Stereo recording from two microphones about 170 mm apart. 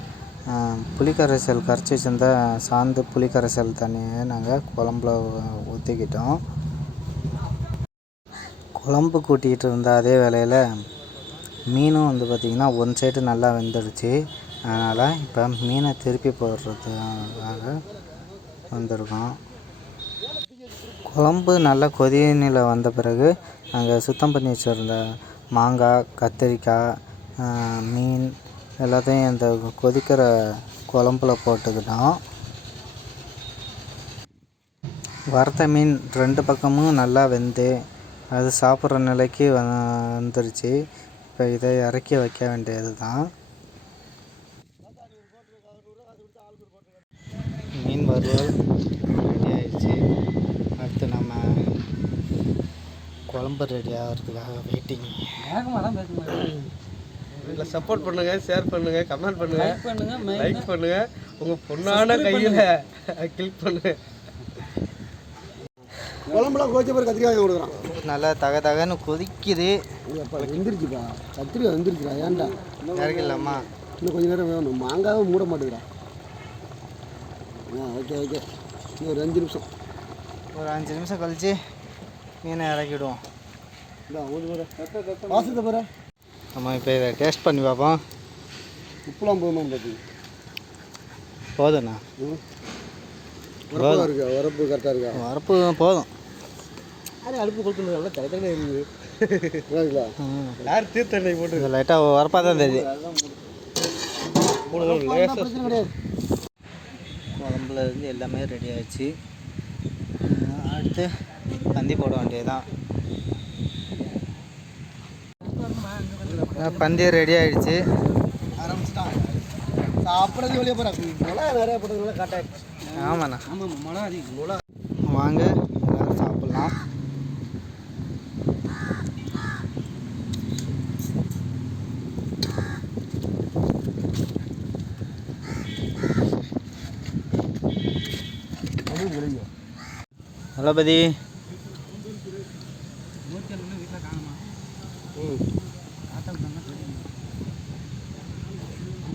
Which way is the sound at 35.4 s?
10° left (ahead or behind).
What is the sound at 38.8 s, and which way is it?
Speech, 10° left (ahead or behind).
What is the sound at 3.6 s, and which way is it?
Speech, 15° left (ahead or behind).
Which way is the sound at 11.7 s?
10° left (ahead or behind).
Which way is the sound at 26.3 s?
10° left (ahead or behind).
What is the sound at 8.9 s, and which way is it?
Speech, 30° left (ahead or behind).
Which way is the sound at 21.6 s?
10° left (ahead or behind).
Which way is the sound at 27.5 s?
20° left (ahead or behind).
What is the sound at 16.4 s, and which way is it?
Speech, 25° left (ahead or behind).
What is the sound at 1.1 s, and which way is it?
Speech, 10° left (ahead or behind).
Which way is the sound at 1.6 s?
30° left (ahead or behind).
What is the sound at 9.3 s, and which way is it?
Speech, 10° left (ahead or behind).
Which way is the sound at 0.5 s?
30° left (ahead or behind).